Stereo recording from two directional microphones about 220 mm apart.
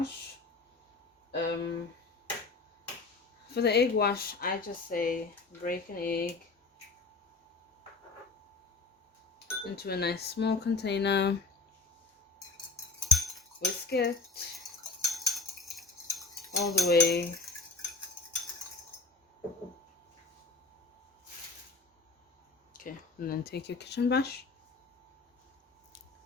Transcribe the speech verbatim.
Um, for the egg wash, I just say break an egg into a nice small container, whisk it all the way, okay, and then take your kitchen brush,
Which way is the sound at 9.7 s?
45° left (ahead or behind).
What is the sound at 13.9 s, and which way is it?
Cutlery, 45° left (ahead or behind).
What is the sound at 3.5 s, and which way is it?
Speech, 50° left (ahead or behind).